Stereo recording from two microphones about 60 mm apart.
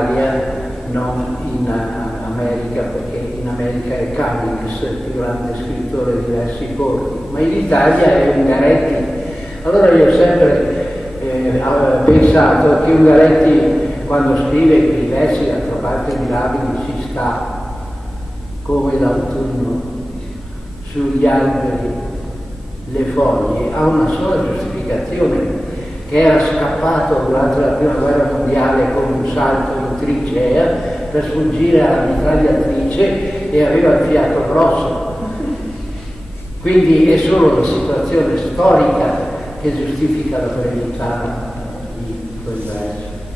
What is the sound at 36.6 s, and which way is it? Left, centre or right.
A man's voice, centre.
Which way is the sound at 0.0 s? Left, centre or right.
Centre.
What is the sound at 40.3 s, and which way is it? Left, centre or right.
A man's voice, centre.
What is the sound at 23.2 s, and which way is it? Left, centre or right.
A man's voice, centre.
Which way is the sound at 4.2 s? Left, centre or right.
Centre.